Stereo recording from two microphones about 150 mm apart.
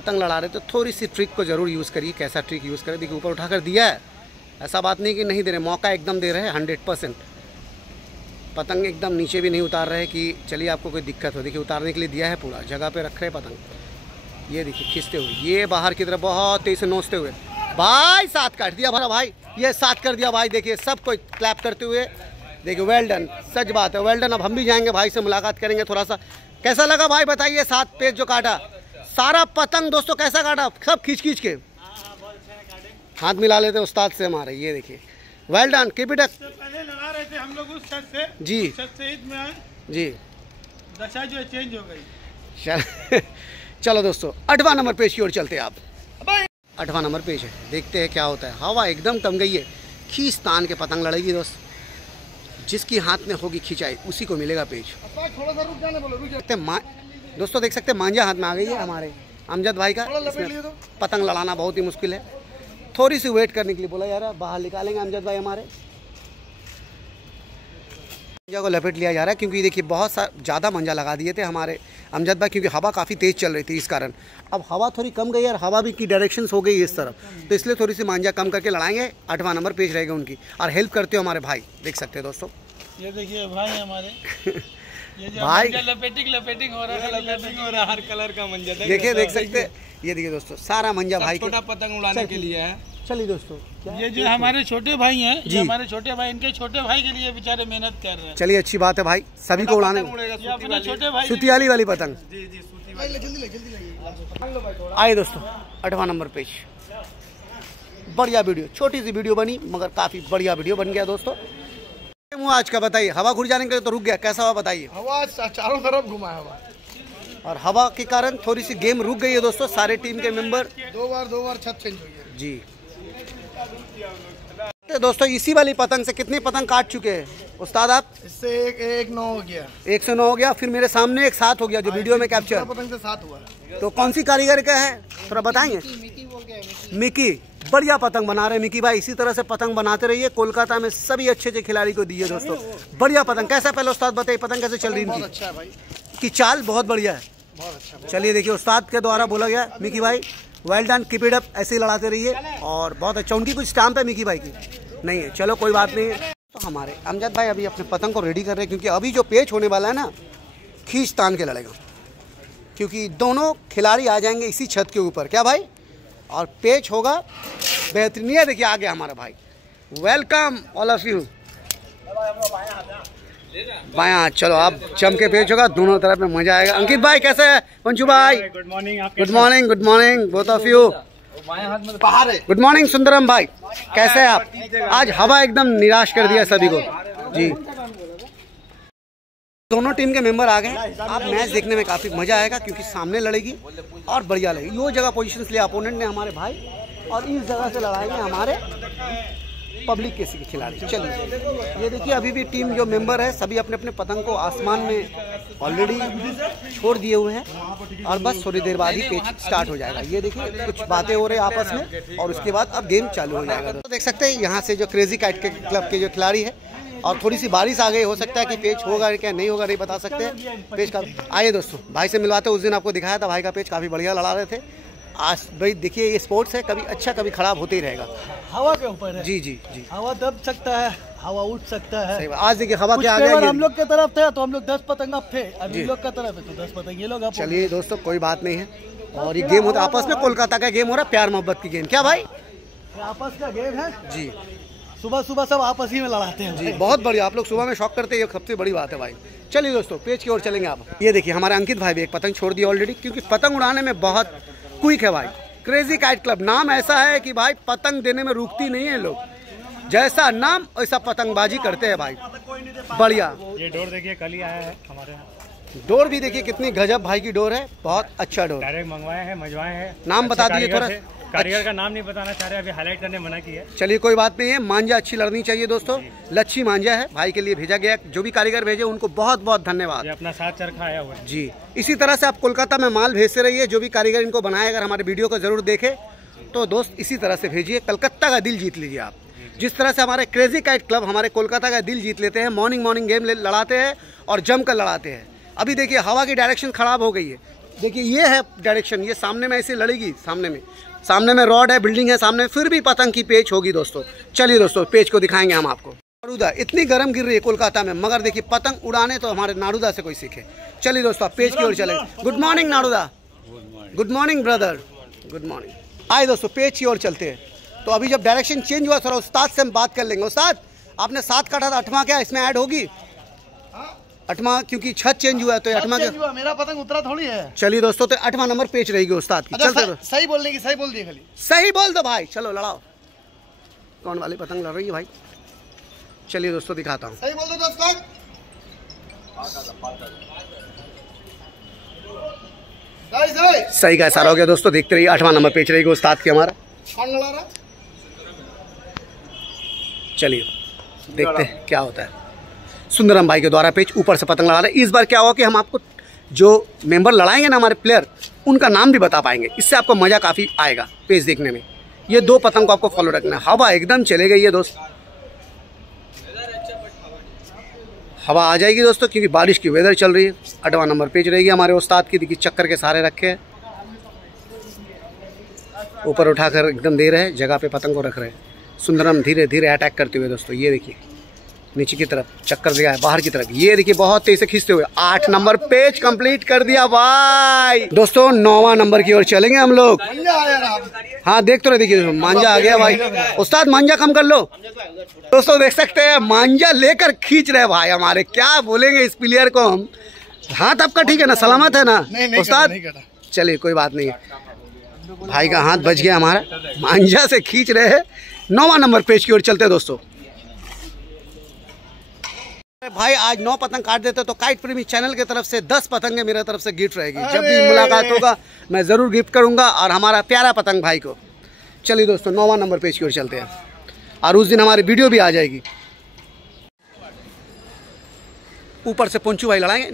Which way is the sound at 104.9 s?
15° right (ahead or behind).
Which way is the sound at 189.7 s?
5° left (ahead or behind).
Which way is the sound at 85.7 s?
35° right (ahead or behind).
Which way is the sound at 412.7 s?
5° right (ahead or behind).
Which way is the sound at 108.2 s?
5° right (ahead or behind).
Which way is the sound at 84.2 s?
10° right (ahead or behind).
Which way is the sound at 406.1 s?
15° right (ahead or behind).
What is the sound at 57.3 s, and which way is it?
Speech, 5° right (ahead or behind).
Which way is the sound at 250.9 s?
15° right (ahead or behind).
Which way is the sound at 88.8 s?
Centre (ahead or behind).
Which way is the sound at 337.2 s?
65° right (ahead or behind).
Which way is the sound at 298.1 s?
20° right (ahead or behind).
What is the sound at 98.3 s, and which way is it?
Speech, 20° right (ahead or behind).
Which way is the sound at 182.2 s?
25° left (ahead or behind).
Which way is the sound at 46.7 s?
10° right (ahead or behind).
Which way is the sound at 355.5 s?
25° right (ahead or behind).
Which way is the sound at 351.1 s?
10° right (ahead or behind).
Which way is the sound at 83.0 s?
75° right (ahead or behind).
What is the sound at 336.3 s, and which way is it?
Speech, 5° right (ahead or behind).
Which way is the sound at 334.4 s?
20° right (ahead or behind).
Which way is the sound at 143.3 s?
10° right (ahead or behind).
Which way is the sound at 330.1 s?
25° right (ahead or behind).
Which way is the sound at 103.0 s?
60° right (ahead or behind).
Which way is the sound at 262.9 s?
10° right (ahead or behind).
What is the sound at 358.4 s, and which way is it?
Speech, 10° right (ahead or behind).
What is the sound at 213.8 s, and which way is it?
A woman's voice, 5° right (ahead or behind).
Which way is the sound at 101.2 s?
20° right (ahead or behind).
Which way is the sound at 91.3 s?
70° right (ahead or behind).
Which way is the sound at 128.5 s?
5° left (ahead or behind).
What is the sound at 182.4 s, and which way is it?
Speech, 10° right (ahead or behind).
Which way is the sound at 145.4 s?
15° left (ahead or behind).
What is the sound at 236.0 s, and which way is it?
Speech, 5° right (ahead or behind).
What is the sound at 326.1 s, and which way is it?
Speech, 25° right (ahead or behind).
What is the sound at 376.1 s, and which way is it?
Speech, 10° right (ahead or behind).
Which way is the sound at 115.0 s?
25° right (ahead or behind).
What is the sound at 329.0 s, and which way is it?
Speech, 10° right (ahead or behind).